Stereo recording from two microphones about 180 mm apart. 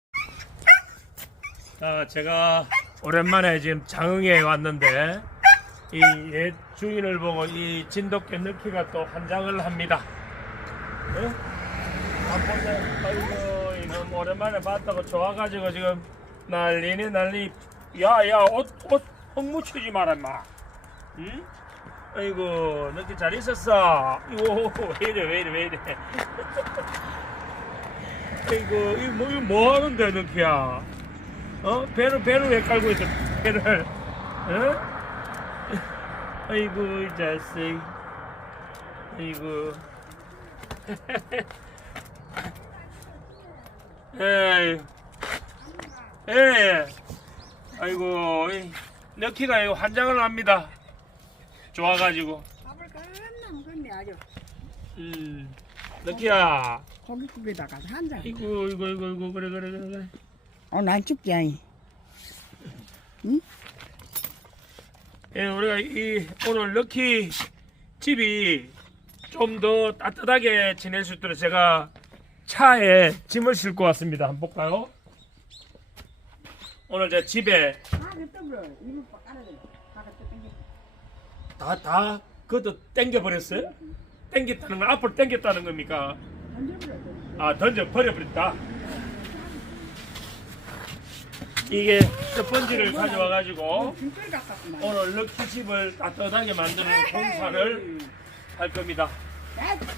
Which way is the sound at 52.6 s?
65° left (ahead or behind).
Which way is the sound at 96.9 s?
40° right (ahead or behind).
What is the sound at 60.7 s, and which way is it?
Speech, 60° left (ahead or behind).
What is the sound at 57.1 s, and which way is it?
Speech, 75° left (ahead or behind).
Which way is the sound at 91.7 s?
10° right (ahead or behind).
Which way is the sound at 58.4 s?
Centre (ahead or behind).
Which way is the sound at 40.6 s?
Centre (ahead or behind).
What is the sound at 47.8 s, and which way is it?
Speech, centre (ahead or behind).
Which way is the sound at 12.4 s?
65° right (ahead or behind).